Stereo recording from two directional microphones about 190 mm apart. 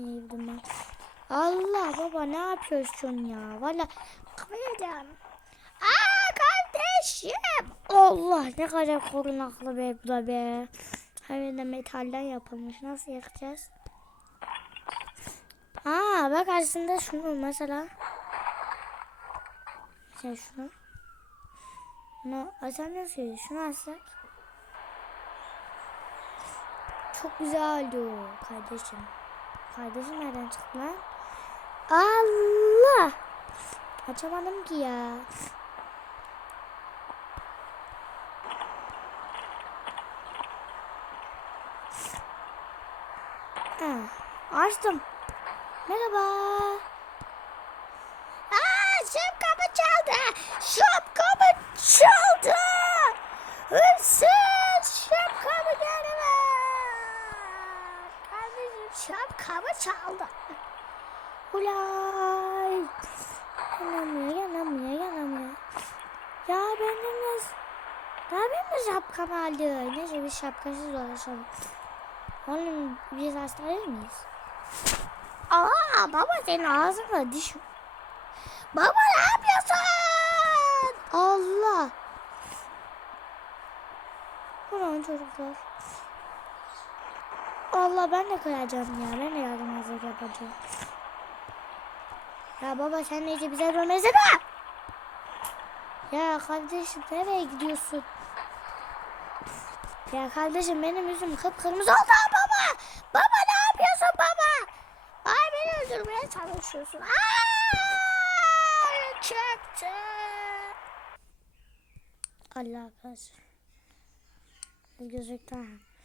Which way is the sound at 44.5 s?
5° left (ahead or behind).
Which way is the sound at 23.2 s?
10° right (ahead or behind).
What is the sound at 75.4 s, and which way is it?
A woman's voice, 10° right (ahead or behind).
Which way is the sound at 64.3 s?
10° left (ahead or behind).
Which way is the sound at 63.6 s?
25° left (ahead or behind).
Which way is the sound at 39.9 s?
50° left (ahead or behind).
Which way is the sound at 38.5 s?
50° left (ahead or behind).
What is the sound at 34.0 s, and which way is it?
Speech, centre (ahead or behind).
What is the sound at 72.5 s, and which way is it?
A woman's voice, 5° right (ahead or behind).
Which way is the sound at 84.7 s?
Centre (ahead or behind).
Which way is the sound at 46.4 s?
Centre (ahead or behind).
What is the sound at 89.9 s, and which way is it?
Speech, 25° left (ahead or behind).